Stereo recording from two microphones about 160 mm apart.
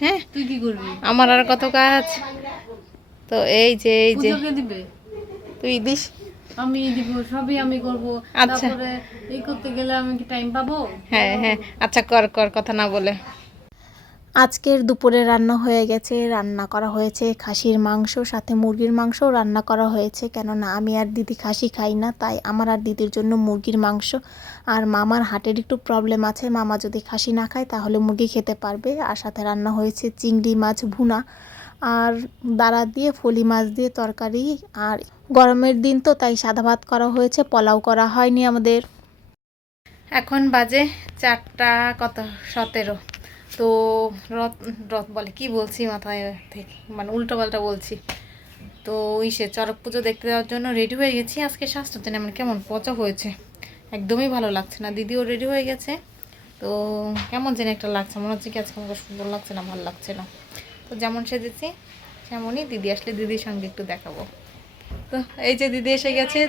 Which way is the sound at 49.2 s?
10° right (ahead or behind).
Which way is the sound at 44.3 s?
10° right (ahead or behind).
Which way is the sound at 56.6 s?
20° left (ahead or behind).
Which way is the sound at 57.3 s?
10° right (ahead or behind).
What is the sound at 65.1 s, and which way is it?
A woman's voice, centre (ahead or behind).